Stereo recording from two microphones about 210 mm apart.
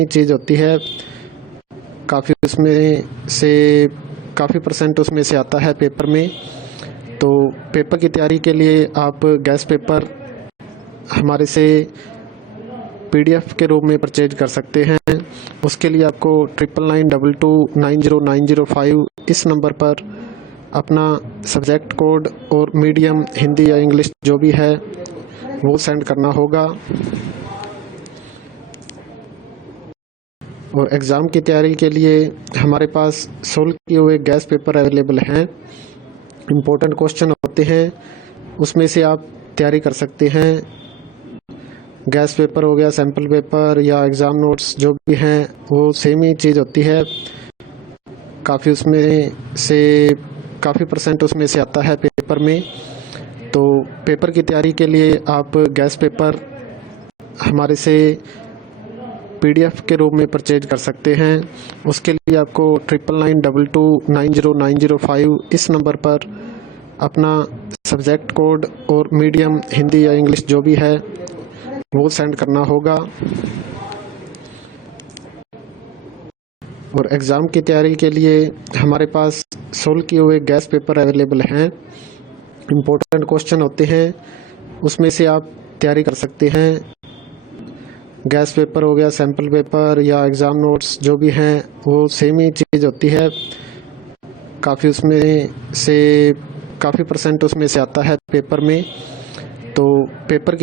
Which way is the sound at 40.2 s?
50° right (ahead or behind).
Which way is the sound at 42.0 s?
50° right (ahead or behind).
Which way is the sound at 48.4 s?
45° right (ahead or behind).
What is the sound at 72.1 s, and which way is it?
Speech, 50° right (ahead or behind).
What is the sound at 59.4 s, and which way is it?
A man's voice, 50° right (ahead or behind).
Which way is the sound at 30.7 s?
50° right (ahead or behind).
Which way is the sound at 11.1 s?
50° right (ahead or behind).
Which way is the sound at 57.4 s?
50° right (ahead or behind).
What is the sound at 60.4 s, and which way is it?
Speech, 50° right (ahead or behind).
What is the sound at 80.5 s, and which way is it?
A man's voice, 50° right (ahead or behind).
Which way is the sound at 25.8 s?
50° right (ahead or behind).